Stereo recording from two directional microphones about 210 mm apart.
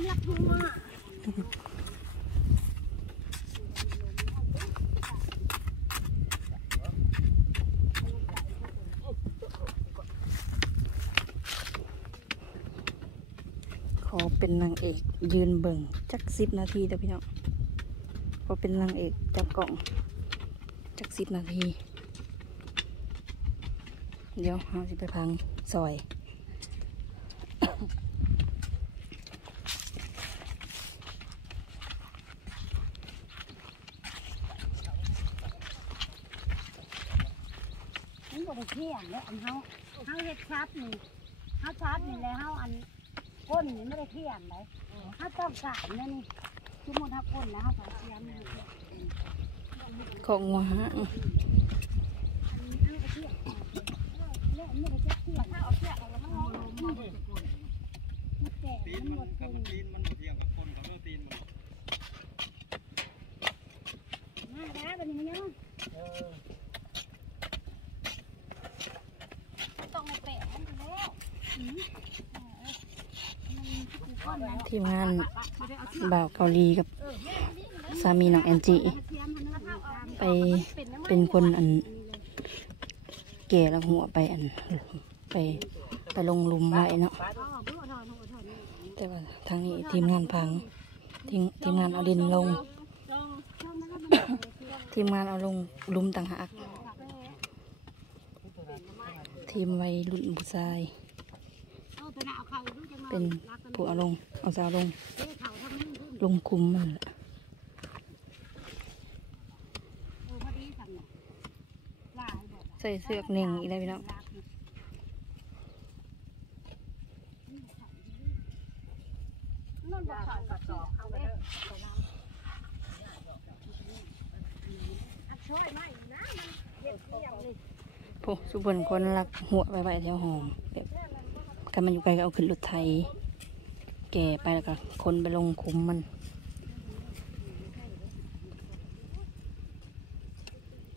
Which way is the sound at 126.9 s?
50° left (ahead or behind).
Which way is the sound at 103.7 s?
30° right (ahead or behind).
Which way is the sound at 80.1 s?
30° right (ahead or behind).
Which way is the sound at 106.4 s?
25° right (ahead or behind).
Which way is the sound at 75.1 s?
20° left (ahead or behind).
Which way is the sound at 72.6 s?
25° right (ahead or behind).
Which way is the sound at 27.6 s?
20° right (ahead or behind).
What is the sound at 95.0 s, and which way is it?
Speech, 10° right (ahead or behind).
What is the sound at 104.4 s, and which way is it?
Speech, 40° right (ahead or behind).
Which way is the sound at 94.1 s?
30° right (ahead or behind).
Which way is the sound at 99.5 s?
20° right (ahead or behind).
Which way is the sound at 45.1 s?
5° left (ahead or behind).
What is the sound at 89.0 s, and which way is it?
Speech, 25° right (ahead or behind).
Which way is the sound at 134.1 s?
25° right (ahead or behind).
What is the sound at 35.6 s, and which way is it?
Horse, 5° right (ahead or behind).